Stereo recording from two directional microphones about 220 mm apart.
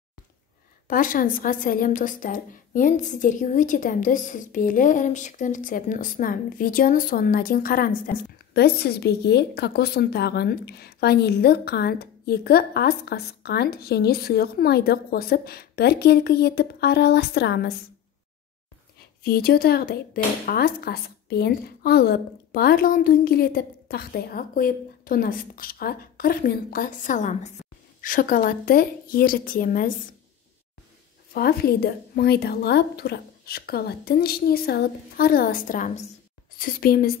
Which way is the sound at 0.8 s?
40° left (ahead or behind).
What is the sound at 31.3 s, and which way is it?
Speech, 45° left (ahead or behind).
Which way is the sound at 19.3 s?
45° left (ahead or behind).